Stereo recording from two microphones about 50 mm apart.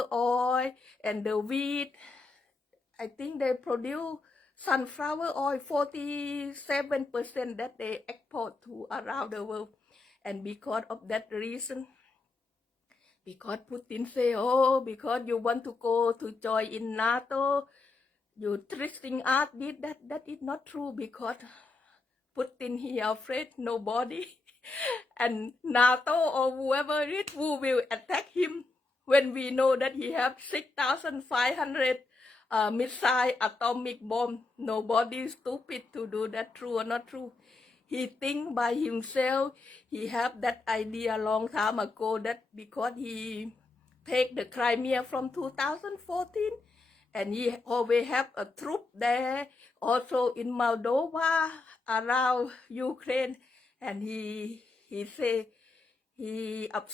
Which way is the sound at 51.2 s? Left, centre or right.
Left.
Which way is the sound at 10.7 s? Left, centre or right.
Centre.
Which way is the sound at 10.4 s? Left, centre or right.
Centre.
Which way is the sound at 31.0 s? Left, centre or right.
Centre.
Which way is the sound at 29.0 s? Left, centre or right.
Left.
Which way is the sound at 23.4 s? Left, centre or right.
Left.